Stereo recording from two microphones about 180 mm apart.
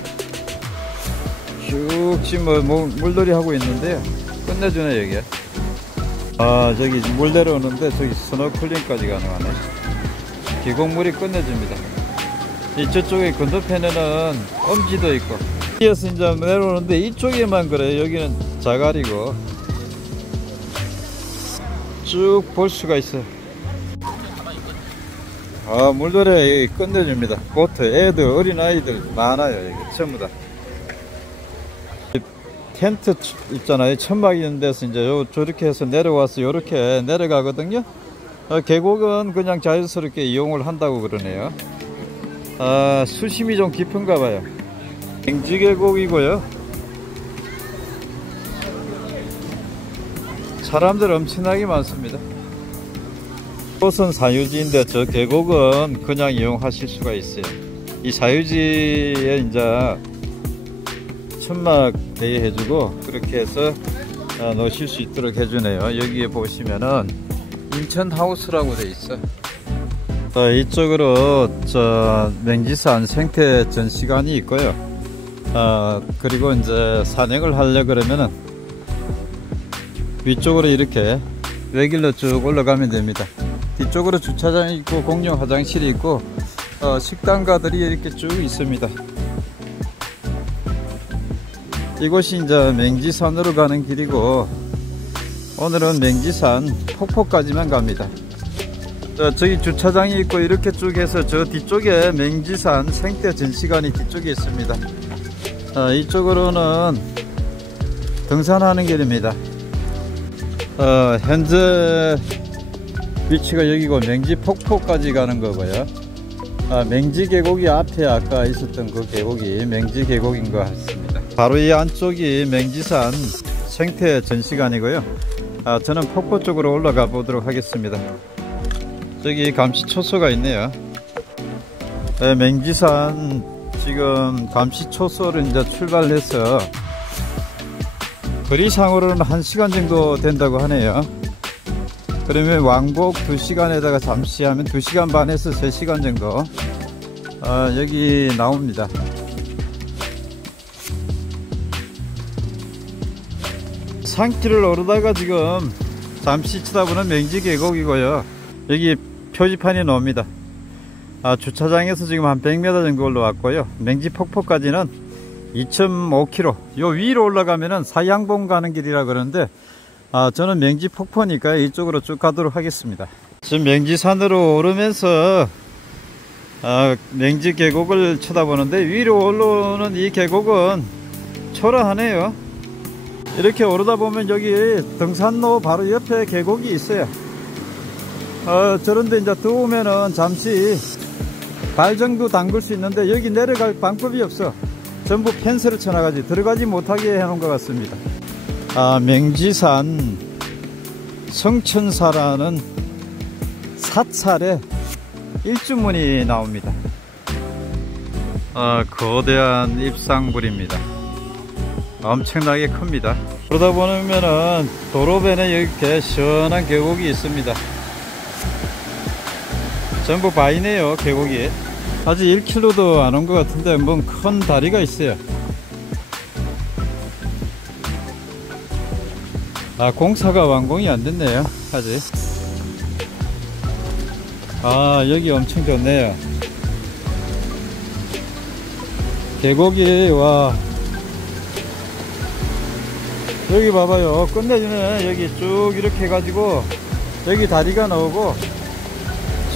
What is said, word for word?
쭉 지금 뭐 물놀이 하고 있는데요. 끝내주네 여기. 아 저기 물 내려오는데 저기 스노클링까지 가능하네. 계곡물이 끝내줍니다. 이 저쪽에 건너편에는 엄지도 있고. 이어서 이제 내려오는데 이쪽에만 그래요. 여기는 자갈이고 쭉 볼 수가 있어요. 아 물놀이 끝내줍니다. 보트 애들 어린아이들 많아요. 여기 전부 다 텐트 있잖아요. 천막 있는 데서 이제 요 저렇게 해서 내려와서 요렇게 내려가거든요. 아, 계곡은 그냥 자연스럽게 이용을 한다고 그러네요. 아 수심이 좀 깊은가 봐요. 갱지계곡이고요. 사람들 엄청나게 많습니다. 이곳은 사유지인데 저 계곡은 그냥 이용하실 수가 있어요. 이 사유지에 이제 천막 대여해주고 그렇게 해서 어, 놓으실 수 있도록 해주네요. 여기에 보시면은 인천하우스라고 돼 있어. 자, 이쪽으로 저 맹지산 생태 전시관이 있고요. 어, 그리고 이제 산행을 하려 그러면은 위쪽으로 이렇게 외길로 쭉 올라가면 됩니다. 뒤쪽으로 주차장이 있고 공용 화장실이 있고 어, 식당가들이 이렇게 쭉 있습니다. 이곳이 이제 맹지산으로 가는 길이고 오늘은 맹지산 폭포까지만 갑니다. 저, 저기 주차장이 있고 이렇게 쭉 해서 저 뒤쪽에 맹지산 생태 전시관이 뒤쪽에 있습니다. 어, 이쪽으로는 등산하는 길입니다. 어, 현재 위치가 여기고 맹지 폭포까지 가는 거고요. 아, 맹지 계곡이 앞에 아까 있었던 그 계곡이 맹지 계곡인 것 같습니다. 바로 이 안쪽이 맹지산 생태 전시관이고요. 아, 저는 폭포 쪽으로 올라가 보도록 하겠습니다. 저기 감시초소가 있네요. 네, 맹지산 지금 감시초소를 이제 출발해서 거리상으로는 한 시간 정도 된다고 하네요. 그러면 왕복 두 시간에다가 잠시 하면 두 시간 반에서 세 시간 정도 어, 여기 나옵니다. 산길을 오르다가 지금 잠시 쳐다보는 맹지 계곡이고요. 여기 표지판이 나옵니다. 아, 주차장에서 지금 한 백 미터 정도 올라왔고요. 맹지 폭포까지는 이 점 오 킬로미터, 요 위로 올라가면은 사양봉 가는 길이라 그러는데 아, 저는 맹지 폭포니까 이쪽으로 쭉 가도록 하겠습니다. 지금 맹지산으로 오르면서 아, 맹지 계곡을 쳐다보는데 위로 올라오는 이 계곡은 초라하네요. 이렇게 오르다 보면 여기 등산로 바로 옆에 계곡이 있어요. 어, 저런데 이제 더우면은 잠시 발 정도 담글 수 있는데 여기 내려갈 방법이 없어. 전부 펜스를 쳐놔가지고 들어가지 못하게 해놓은 것 같습니다. 아, 맹지산 성천사라는 사찰에 일주문이 나옵니다. 아, 거대한 입상불입니다. 엄청나게 큽니다. 그러다 보면은 도로변에 이렇게 시원한 계곡이 있습니다. 전부 바위네요. 계곡이 아직 일 킬로미터도 안 온 것 같은데 뭔 큰 다리가 있어요. 아, 공사가 완공이 안 됐네요. 아직. 아, 여기 엄청 좋네요. 계곡이, 와, 여기 봐봐요. 끝내주네. 여기 쭉 이렇게 해가지고 여기 다리가 나오고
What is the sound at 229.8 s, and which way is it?
Speech, 40° left (ahead or behind).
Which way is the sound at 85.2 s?
35° left (ahead or behind).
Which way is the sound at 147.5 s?
20° left (ahead or behind).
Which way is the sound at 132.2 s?
15° left (ahead or behind).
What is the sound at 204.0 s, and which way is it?
Speech, 20° left (ahead or behind).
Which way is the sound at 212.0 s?
5° left (ahead or behind).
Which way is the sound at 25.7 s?
20° left (ahead or behind).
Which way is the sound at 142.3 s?
25° left (ahead or behind).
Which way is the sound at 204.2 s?
20° left (ahead or behind).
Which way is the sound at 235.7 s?
55° left (ahead or behind).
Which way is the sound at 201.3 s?
25° left (ahead or behind).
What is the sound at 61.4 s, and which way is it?
Speech, 20° left (ahead or behind).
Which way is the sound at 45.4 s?
10° left (ahead or behind).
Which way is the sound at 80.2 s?
30° left (ahead or behind).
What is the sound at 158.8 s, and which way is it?
Speech, 5° left (ahead or behind).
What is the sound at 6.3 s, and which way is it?
Speech, 15° left (ahead or behind).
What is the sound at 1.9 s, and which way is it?
Speech, centre (ahead or behind).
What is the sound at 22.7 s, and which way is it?
Speech, centre (ahead or behind).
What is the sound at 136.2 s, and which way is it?
Speech, centre (ahead or behind).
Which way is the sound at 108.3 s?
20° left (ahead or behind).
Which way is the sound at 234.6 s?
45° left (ahead or behind).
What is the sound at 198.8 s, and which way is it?
Speech, 20° left (ahead or behind).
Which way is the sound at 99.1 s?
10° left (ahead or behind).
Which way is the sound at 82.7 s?
20° left (ahead or behind).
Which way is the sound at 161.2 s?
5° left (ahead or behind).